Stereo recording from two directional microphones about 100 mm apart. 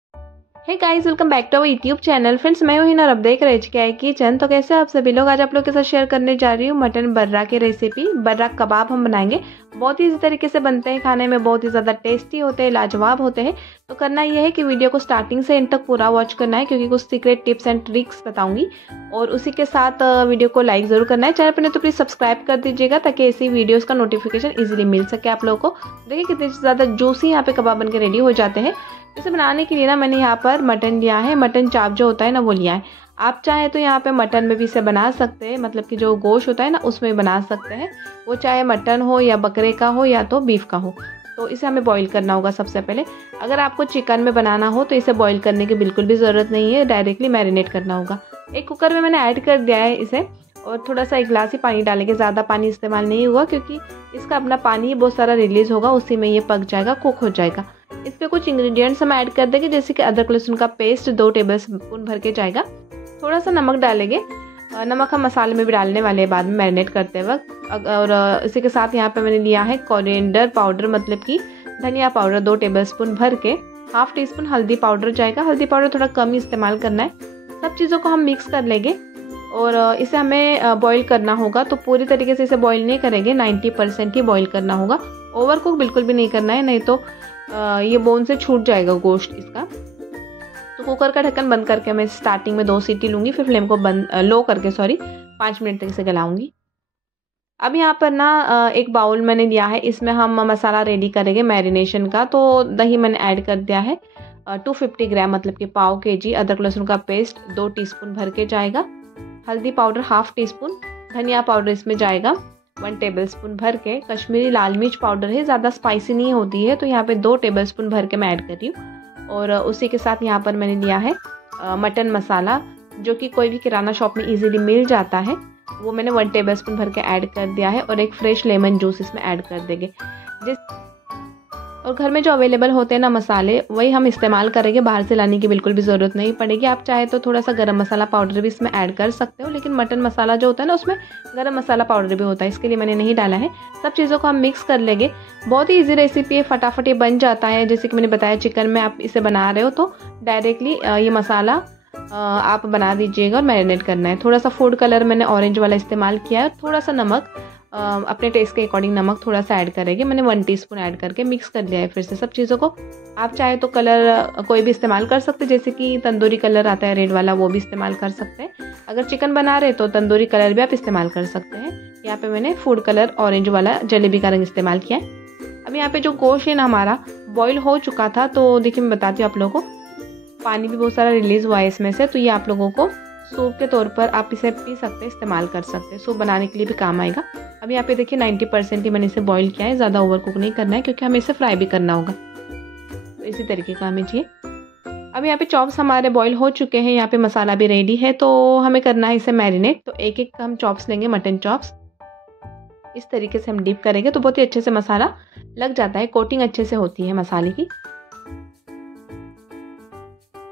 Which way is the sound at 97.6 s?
30° right (ahead or behind).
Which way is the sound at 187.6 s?
30° right (ahead or behind).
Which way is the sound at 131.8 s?
35° right (ahead or behind).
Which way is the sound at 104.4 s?
25° right (ahead or behind).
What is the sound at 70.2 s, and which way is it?
Speech, 30° right (ahead or behind).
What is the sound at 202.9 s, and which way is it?
Speech, 35° right (ahead or behind).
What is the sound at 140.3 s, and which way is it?
Speech, 30° right (ahead or behind).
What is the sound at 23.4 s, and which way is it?
A woman's voice, 35° right (ahead or behind).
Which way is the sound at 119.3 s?
30° right (ahead or behind).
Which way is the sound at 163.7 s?
30° right (ahead or behind).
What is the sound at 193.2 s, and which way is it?
Speech, 30° right (ahead or behind).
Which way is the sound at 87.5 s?
25° right (ahead or behind).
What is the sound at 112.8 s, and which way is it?
A woman's voice, 35° right (ahead or behind).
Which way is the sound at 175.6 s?
25° right (ahead or behind).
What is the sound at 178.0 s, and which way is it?
Speech, 40° right (ahead or behind).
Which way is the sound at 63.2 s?
25° right (ahead or behind).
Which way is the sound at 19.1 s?
25° right (ahead or behind).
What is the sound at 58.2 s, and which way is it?
A woman's voice, 25° right (ahead or behind).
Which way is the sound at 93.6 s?
35° right (ahead or behind).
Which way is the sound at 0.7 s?
35° right (ahead or behind).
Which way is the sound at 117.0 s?
35° right (ahead or behind).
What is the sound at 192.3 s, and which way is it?
Music, centre (ahead or behind).